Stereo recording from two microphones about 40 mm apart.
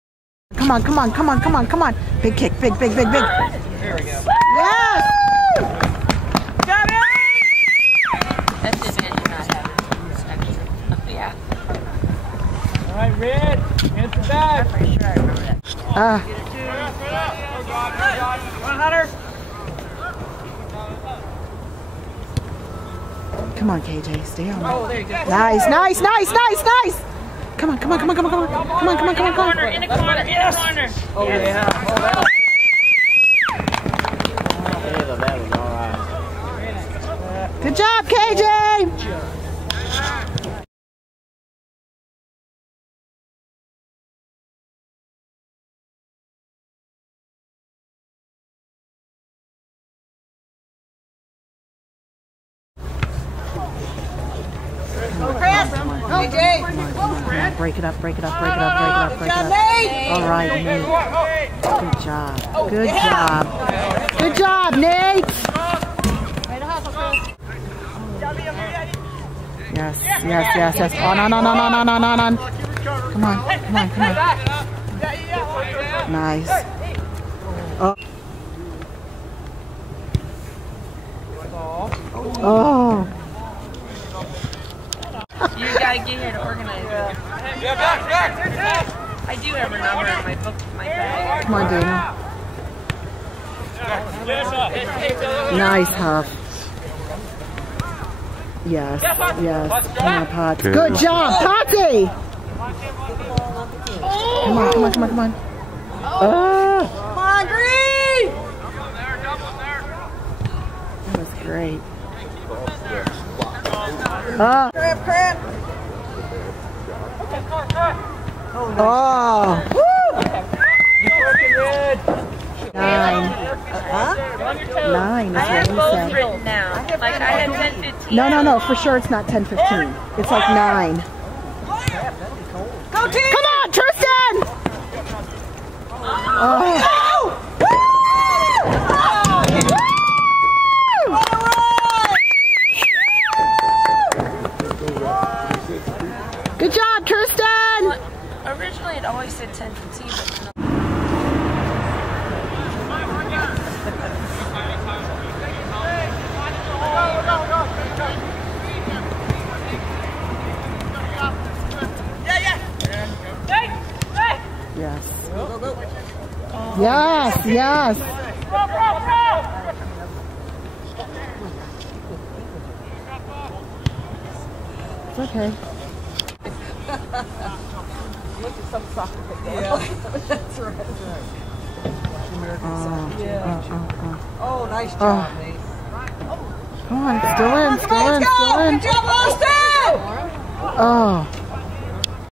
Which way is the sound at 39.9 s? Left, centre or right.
Centre.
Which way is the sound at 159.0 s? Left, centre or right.
Centre.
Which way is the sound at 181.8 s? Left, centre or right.
Centre.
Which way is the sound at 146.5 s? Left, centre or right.
Left.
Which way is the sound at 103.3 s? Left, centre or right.
Centre.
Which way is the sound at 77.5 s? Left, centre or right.
Centre.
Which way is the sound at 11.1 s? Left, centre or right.
Left.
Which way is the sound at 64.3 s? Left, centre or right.
Left.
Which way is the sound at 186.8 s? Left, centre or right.
Left.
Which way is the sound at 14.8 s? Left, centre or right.
Left.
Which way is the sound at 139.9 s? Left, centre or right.
Centre.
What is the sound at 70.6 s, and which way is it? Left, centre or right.
Speech, left.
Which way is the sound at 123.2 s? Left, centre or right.
Left.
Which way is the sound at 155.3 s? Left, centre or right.
Centre.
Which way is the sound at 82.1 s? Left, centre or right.
Left.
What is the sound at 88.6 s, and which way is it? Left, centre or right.
Speech, centre.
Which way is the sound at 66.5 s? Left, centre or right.
Centre.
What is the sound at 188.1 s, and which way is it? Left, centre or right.
Speech, centre.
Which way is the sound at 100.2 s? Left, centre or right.
Left.